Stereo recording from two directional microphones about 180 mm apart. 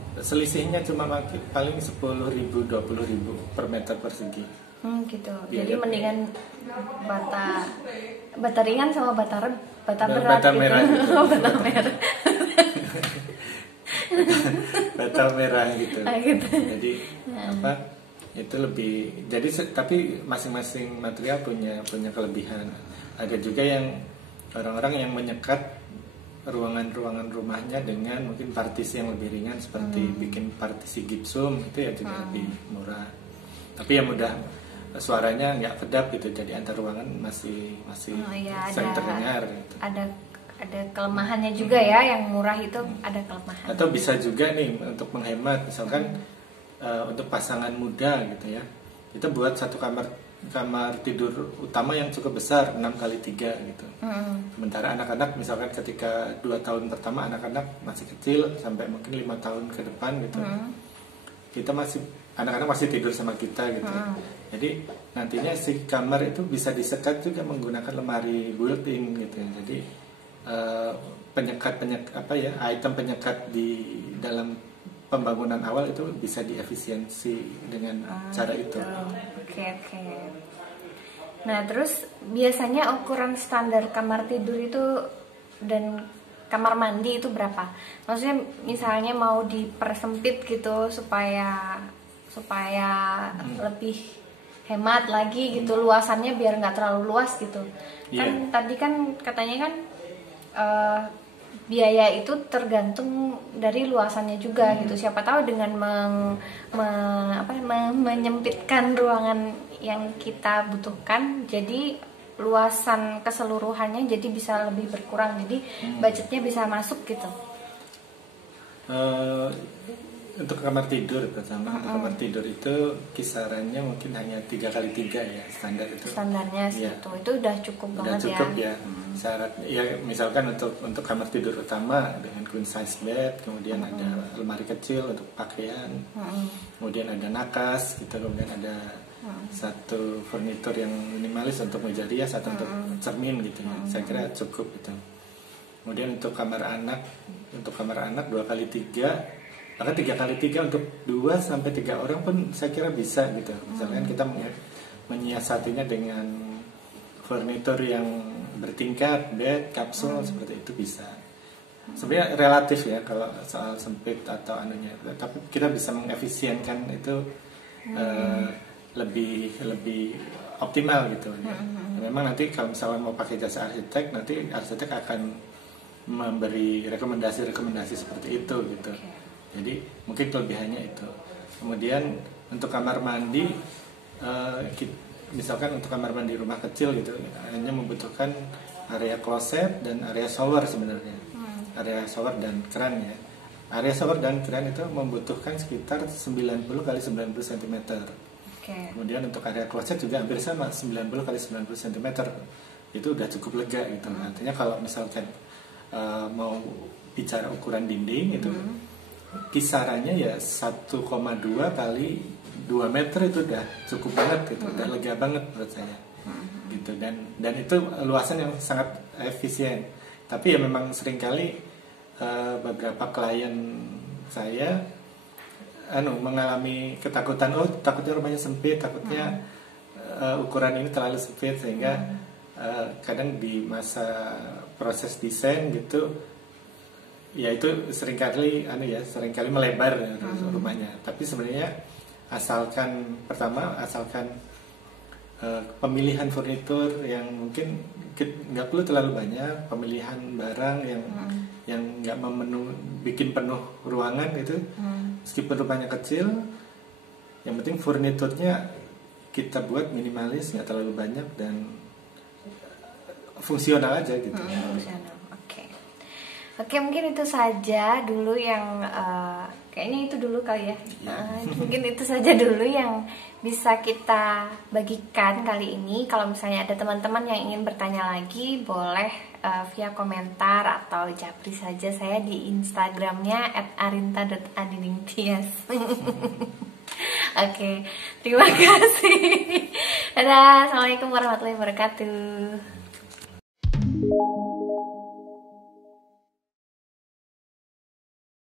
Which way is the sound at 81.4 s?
10° right (ahead or behind).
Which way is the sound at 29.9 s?
20° left (ahead or behind).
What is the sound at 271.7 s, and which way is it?
A woman's voice, 10° right (ahead or behind).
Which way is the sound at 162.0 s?
20° left (ahead or behind).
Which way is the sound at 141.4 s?
20° left (ahead or behind).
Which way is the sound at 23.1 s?
20° left (ahead or behind).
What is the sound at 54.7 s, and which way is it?
Speech, 20° left (ahead or behind).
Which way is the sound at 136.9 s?
20° left (ahead or behind).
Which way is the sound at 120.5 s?
20° left (ahead or behind).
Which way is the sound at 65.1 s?
20° left (ahead or behind).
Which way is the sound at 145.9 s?
20° left (ahead or behind).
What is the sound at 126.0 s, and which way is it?
A woman's voice, 10° right (ahead or behind).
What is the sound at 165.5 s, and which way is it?
Speech, 20° left (ahead or behind).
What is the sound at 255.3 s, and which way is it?
Speech, 20° left (ahead or behind).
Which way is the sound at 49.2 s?
20° left (ahead or behind).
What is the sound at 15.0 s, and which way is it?
Speech, 20° left (ahead or behind).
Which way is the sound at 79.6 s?
15° right (ahead or behind).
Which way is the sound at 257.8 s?
20° left (ahead or behind).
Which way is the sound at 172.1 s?
20° left (ahead or behind).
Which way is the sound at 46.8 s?
20° left (ahead or behind).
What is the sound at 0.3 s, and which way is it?
Speech, 20° left (ahead or behind).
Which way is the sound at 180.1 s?
20° left (ahead or behind).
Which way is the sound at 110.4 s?
5° right (ahead or behind).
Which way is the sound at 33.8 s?
20° left (ahead or behind).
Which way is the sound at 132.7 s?
20° left (ahead or behind).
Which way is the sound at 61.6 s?
20° left (ahead or behind).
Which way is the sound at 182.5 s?
20° left (ahead or behind).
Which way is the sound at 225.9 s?
20° left (ahead or behind).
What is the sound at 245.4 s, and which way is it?
Speech, 20° left (ahead or behind).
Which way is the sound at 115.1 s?
5° right (ahead or behind).